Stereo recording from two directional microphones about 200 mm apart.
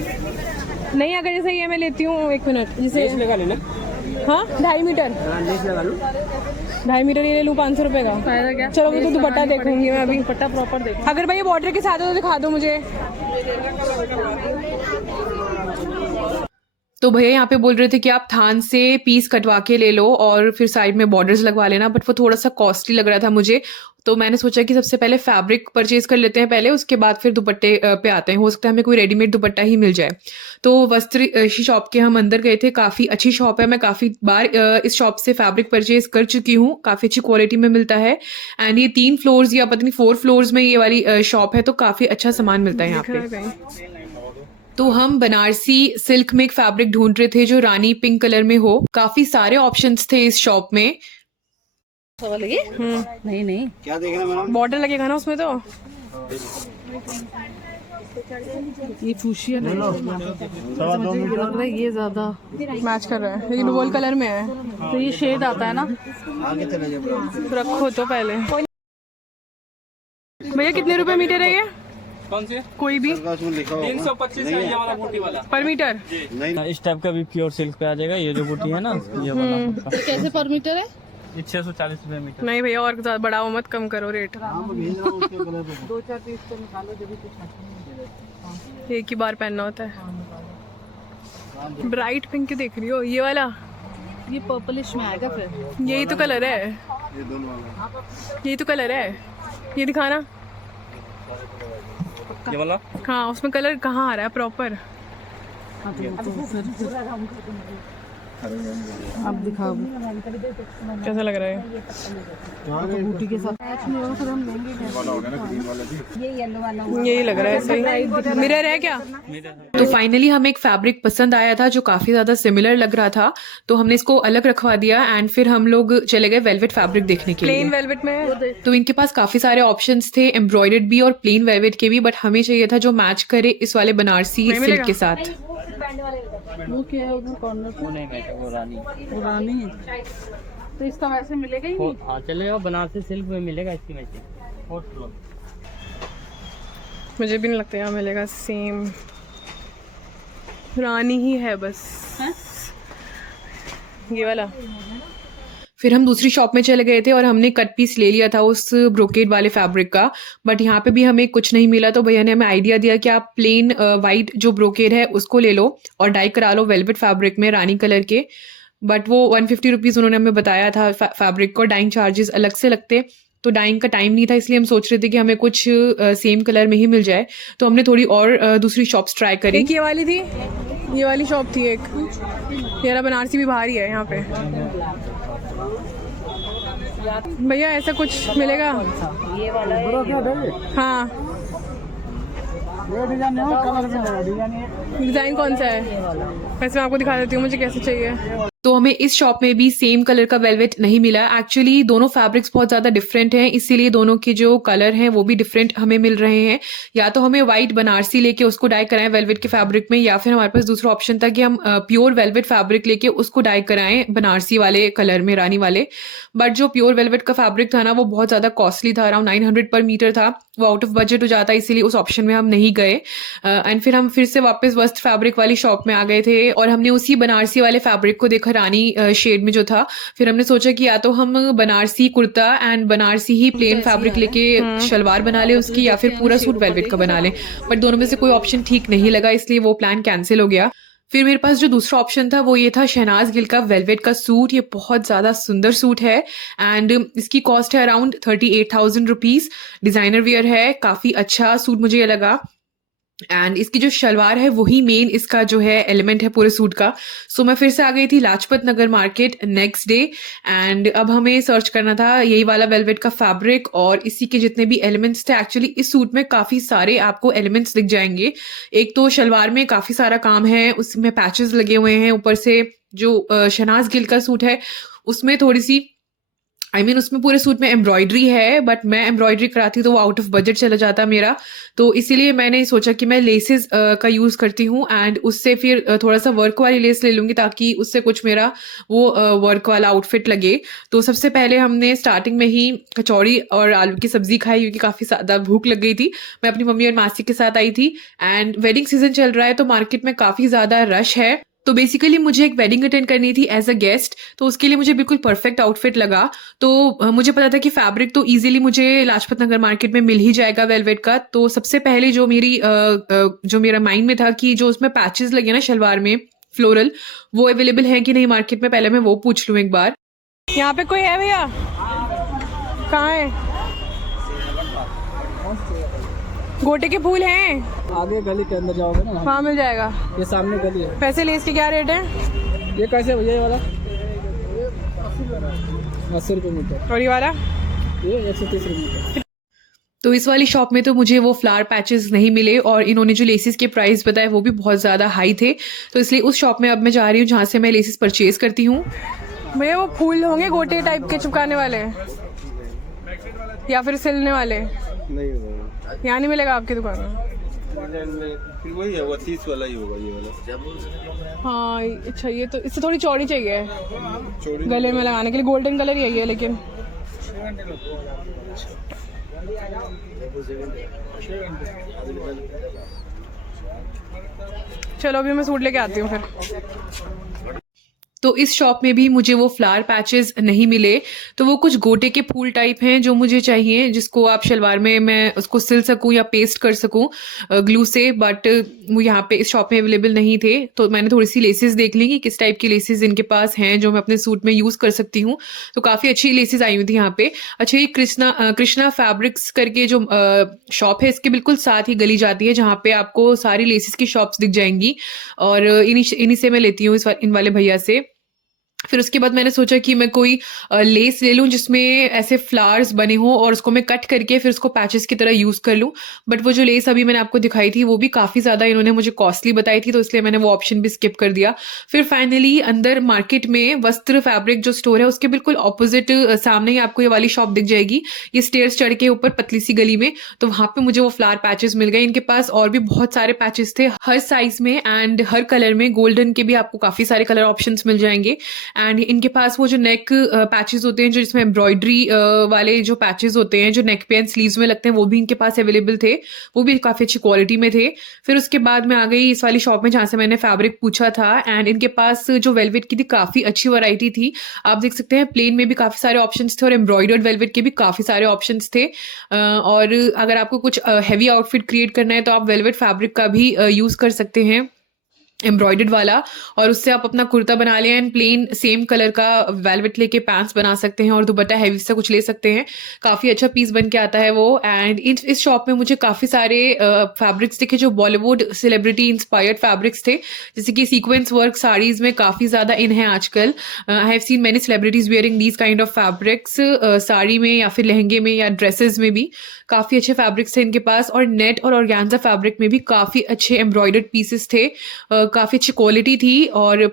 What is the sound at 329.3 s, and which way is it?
Speech, 25° right (ahead or behind).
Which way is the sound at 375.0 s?
5° right (ahead or behind).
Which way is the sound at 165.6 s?
45° right (ahead or behind).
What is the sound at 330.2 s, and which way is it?
Speech, 40° left (ahead or behind).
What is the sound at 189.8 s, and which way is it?
Speech, 25° left (ahead or behind).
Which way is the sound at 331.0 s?
15° right (ahead or behind).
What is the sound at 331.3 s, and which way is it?
A woman's voice, 15° right (ahead or behind).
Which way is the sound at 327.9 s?
25° left (ahead or behind).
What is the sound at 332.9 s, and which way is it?
Speech, 40° left (ahead or behind).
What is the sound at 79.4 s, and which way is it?
Speech, 15° right (ahead or behind).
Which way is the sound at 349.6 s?
10° right (ahead or behind).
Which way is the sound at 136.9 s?
45° left (ahead or behind).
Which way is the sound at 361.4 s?
35° right (ahead or behind).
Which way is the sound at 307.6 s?
55° right (ahead or behind).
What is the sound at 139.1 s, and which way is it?
Speech, 50° left (ahead or behind).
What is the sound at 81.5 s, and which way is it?
Speech, 20° left (ahead or behind).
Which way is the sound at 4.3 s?
25° left (ahead or behind).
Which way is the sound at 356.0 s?
25° right (ahead or behind).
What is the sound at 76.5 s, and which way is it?
Speech, 20° left (ahead or behind).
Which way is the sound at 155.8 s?
45° right (ahead or behind).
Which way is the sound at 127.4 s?
10° left (ahead or behind).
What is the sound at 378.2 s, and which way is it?
A woman's voice, 50° right (ahead or behind).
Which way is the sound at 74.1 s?
30° right (ahead or behind).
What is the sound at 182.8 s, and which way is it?
Speech, 20° right (ahead or behind).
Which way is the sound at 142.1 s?
60° right (ahead or behind).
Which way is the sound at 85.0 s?
40° right (ahead or behind).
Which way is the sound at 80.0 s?
40° right (ahead or behind).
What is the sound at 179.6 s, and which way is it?
A man's voice, 10° right (ahead or behind).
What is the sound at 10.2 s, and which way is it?
Speech, 40° left (ahead or behind).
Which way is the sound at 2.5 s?
25° left (ahead or behind).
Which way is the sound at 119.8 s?
50° right (ahead or behind).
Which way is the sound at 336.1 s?
35° left (ahead or behind).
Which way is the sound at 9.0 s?
25° left (ahead or behind).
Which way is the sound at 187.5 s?
20° right (ahead or behind).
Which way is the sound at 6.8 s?
25° left (ahead or behind).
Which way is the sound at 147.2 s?
20° right (ahead or behind).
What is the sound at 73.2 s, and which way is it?
Speech, 15° right (ahead or behind).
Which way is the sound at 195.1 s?
20° right (ahead or behind).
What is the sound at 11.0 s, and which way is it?
A man's voice, 10° right (ahead or behind).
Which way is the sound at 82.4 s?
Centre (ahead or behind).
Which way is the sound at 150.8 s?
20° right (ahead or behind).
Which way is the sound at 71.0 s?
5° left (ahead or behind).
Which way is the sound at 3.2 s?
40° left (ahead or behind).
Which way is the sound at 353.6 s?
25° right (ahead or behind).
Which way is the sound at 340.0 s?
50° right (ahead or behind).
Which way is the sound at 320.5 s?
5° left (ahead or behind).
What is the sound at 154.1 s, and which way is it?
Speech, 5° right (ahead or behind).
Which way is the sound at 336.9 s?
5° right (ahead or behind).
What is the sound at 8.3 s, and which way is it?
A woman's voice, 50° left (ahead or behind).